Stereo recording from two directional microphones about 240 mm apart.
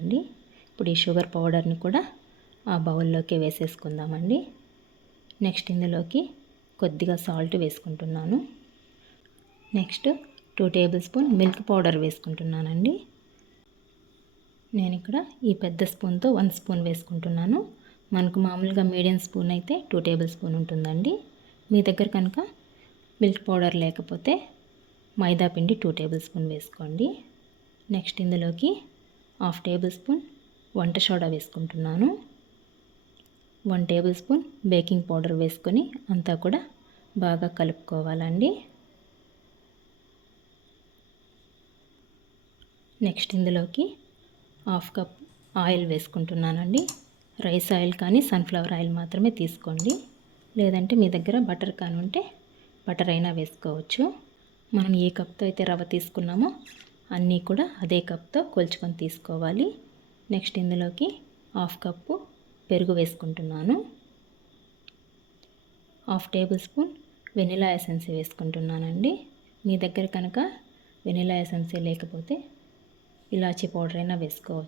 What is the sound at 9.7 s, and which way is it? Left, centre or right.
Speech, right.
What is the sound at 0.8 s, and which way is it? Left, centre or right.
Speech, right.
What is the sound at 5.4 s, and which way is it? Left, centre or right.
Speech, right.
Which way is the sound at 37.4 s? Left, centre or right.
Right.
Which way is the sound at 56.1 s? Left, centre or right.
Right.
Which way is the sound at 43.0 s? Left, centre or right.
Right.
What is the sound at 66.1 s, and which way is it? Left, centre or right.
A woman's voice, right.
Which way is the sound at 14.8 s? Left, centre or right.
Right.